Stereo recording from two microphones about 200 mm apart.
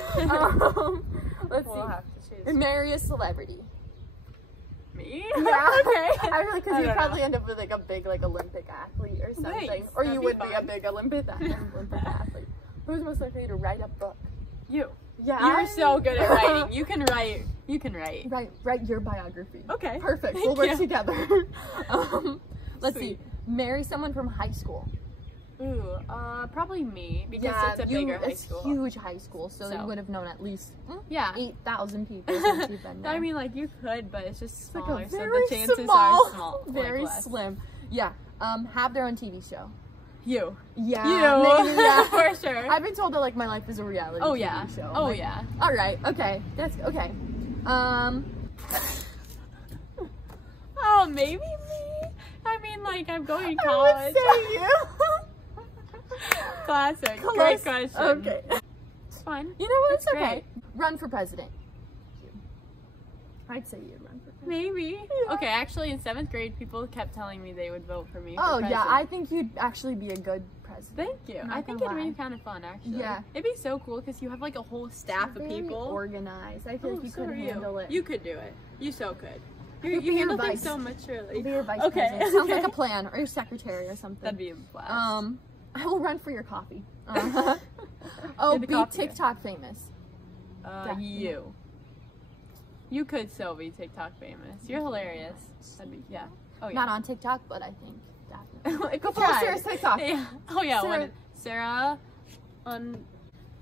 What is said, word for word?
um, let's we'll see. Have to choose. Marry a celebrity. Me? Yeah. Okay. I feel like because you'd probably know. end up with like a big like Olympic athlete or something. Nice. Or That'd you be would fun. be a big Olympic, Olympic athlete. Who's most likely to write a book? You. Yeah. You're so good at writing. You can write. You can write. Write, write your biography. Okay. Perfect. Thank we'll work you. together. um, let's Sweet. see. Marry someone from high school. Ooh, uh, probably me, because yeah, it's a you, bigger high school. It's huge high school, so, so. you would have known at least mm, yeah. eight thousand people since you've been there. I mean, like, you could, but it's just smaller, it's like so the chances small, are small. Very like slim. Yeah. Um, have their own T V show. You. Yeah. You. Maybe, yeah. For sure. I've been told that, like, my life is a reality oh, T V yeah. show. Oh, like, yeah. All right. Okay. That's, okay. Um. Oh, maybe me? I mean, like, I'm going to college. I would say you. Classic. Close. Great question. Okay. It's fun. You know what? It's, it's okay. Great. Run for president. I'd say you'd run for president. Maybe. Yeah. Okay, actually, in seventh grade, people kept telling me they would vote for me. Oh, for yeah. I think you'd actually be a good president. Thank you. I think it'd be kind of fun, actually. Yeah. It'd be so cool because you have, like, a whole staff of people. Organized. I feel oh, like you so could handle you. it. You could do it. You so could. You're, you handle things so maturely. Be your vice okay. president. Sounds like a plan. Or your secretary or something. That'd be a blast. Um... I will run for your coffee. Uh-huh. oh, be coffee TikTok here. famous. Uh, yeah. You. You could so be TikTok famous. You're hilarious. That'd be, yeah. Oh, yeah. Not on TikTok, but I think definitely. Go follow Sarah's TikTok. Yeah. Oh, yeah. Sarah. Sarah on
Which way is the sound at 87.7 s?
20° right (ahead or behind).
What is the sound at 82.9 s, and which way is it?
A woman's voice, 20° right (ahead or behind).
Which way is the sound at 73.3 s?
Centre (ahead or behind).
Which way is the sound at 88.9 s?
20° right (ahead or behind).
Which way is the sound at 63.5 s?
15° right (ahead or behind).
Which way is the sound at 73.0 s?
15° right (ahead or behind).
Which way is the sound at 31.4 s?
15° right (ahead or behind).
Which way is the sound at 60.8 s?
20° right (ahead or behind).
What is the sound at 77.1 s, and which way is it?
A woman's voice, centre (ahead or behind).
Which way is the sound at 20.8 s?
15° right (ahead or behind).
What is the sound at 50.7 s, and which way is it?
Speech, centre (ahead or behind).